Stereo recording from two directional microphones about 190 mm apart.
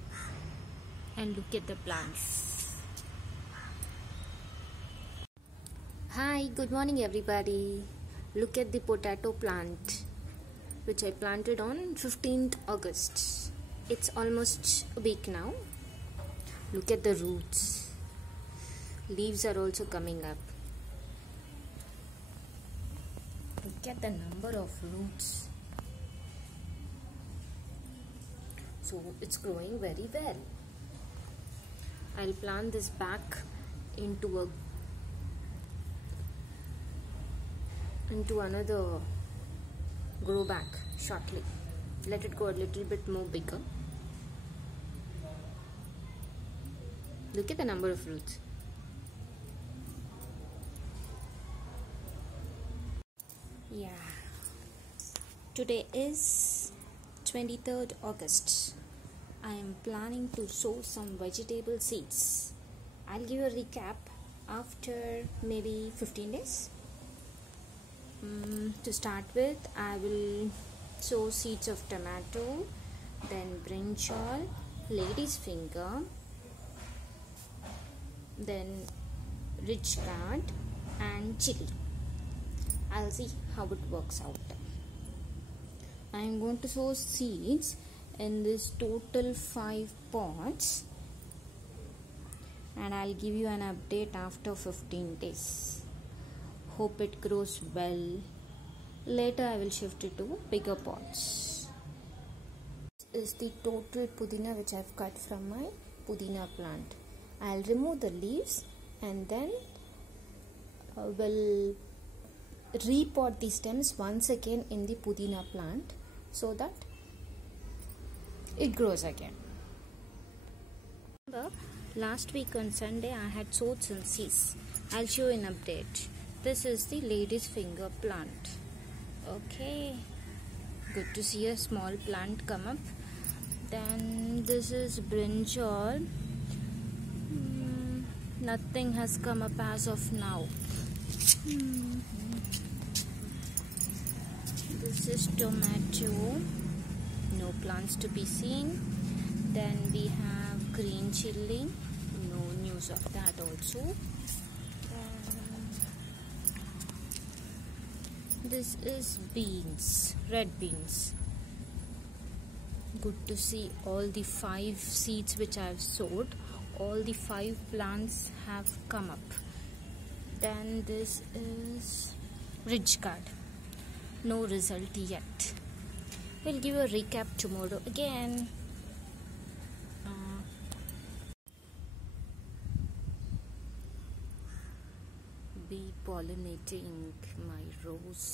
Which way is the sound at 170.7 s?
10° right (ahead or behind).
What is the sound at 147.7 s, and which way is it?
A woman's voice, centre (ahead or behind).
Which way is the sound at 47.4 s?
Centre (ahead or behind).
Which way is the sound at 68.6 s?
Centre (ahead or behind).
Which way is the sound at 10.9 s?
10° right (ahead or behind).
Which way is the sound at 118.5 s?
20° right (ahead or behind).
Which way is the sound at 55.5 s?
Centre (ahead or behind).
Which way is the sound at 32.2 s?
10° left (ahead or behind).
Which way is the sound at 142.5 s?
15° right (ahead or behind).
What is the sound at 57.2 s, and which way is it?
A woman's voice, centre (ahead or behind).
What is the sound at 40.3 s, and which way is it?
Speech, 15° left (ahead or behind).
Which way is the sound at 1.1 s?
5° left (ahead or behind).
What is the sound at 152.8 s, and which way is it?
A woman's voice, centre (ahead or behind).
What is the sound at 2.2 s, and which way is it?
Spray, 10° left (ahead or behind).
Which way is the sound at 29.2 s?
15° left (ahead or behind).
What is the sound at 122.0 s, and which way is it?
Speech, centre (ahead or behind).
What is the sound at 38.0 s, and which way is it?
A woman's voice, 15° left (ahead or behind).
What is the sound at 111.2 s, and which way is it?
A woman's voice, 20° right (ahead or behind).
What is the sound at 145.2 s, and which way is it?
A woman's voice, centre (ahead or behind).